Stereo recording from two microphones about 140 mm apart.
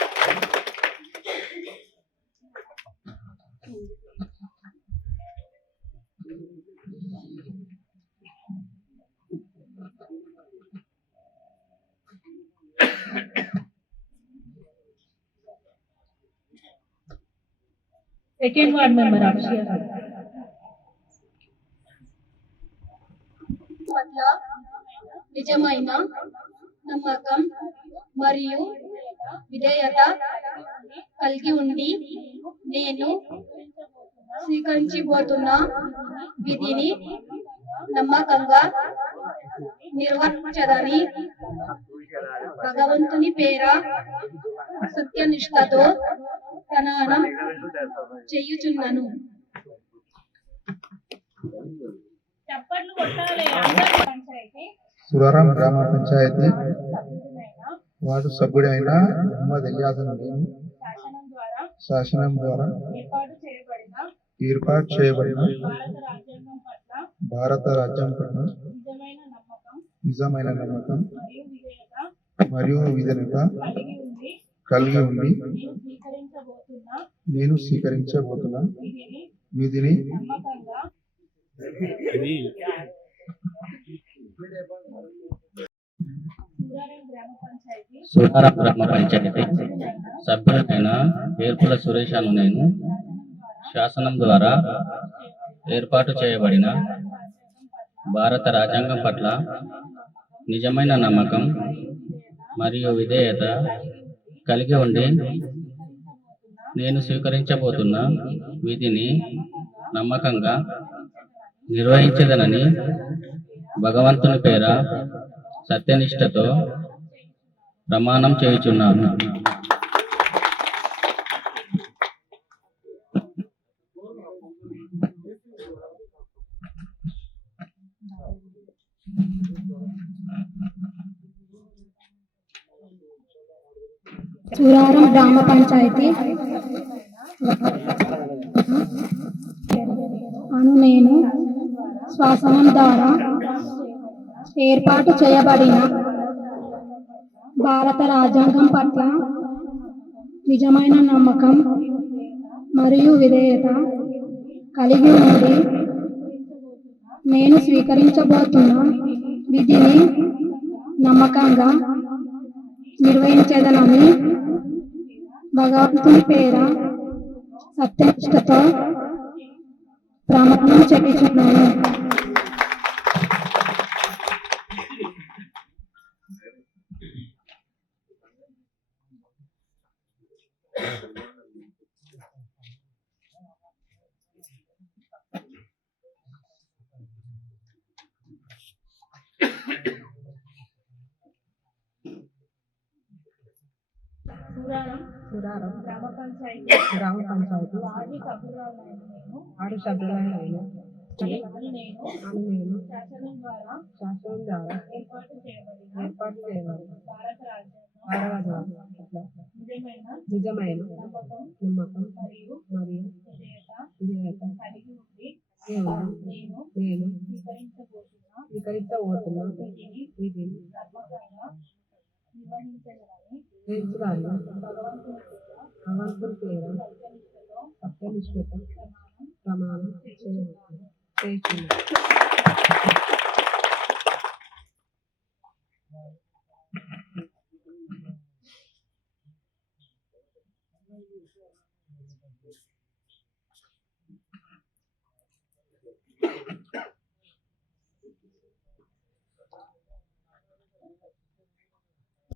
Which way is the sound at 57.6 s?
30° right (ahead or behind).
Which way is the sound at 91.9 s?
15° right (ahead or behind).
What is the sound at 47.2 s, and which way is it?
A man's voice, 50° right (ahead or behind).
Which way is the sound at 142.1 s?
20° right (ahead or behind).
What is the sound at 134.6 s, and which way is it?
A woman's voice, 20° right (ahead or behind).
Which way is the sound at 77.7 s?
20° right (ahead or behind).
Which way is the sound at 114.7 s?
15° right (ahead or behind).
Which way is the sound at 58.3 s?
30° right (ahead or behind).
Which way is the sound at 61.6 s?
30° right (ahead or behind).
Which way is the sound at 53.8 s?
45° left (ahead or behind).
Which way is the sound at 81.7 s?
85° right.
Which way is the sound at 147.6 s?
20° right (ahead or behind).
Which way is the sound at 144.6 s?
20° right (ahead or behind).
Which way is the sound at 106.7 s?
15° right (ahead or behind).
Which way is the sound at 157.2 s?
20° right (ahead or behind).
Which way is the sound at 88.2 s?
15° right (ahead or behind).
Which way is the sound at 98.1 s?
15° right (ahead or behind).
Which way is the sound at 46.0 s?
50° right (ahead or behind).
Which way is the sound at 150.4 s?
25° right (ahead or behind).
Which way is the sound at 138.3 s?
20° right (ahead or behind).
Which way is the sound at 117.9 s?
15° right (ahead or behind).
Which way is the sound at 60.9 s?
65° right (ahead or behind).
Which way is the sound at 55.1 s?
30° right (ahead or behind).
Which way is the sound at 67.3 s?
20° right (ahead or behind).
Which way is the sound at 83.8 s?
80° right.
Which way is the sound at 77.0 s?
20° right (ahead or behind).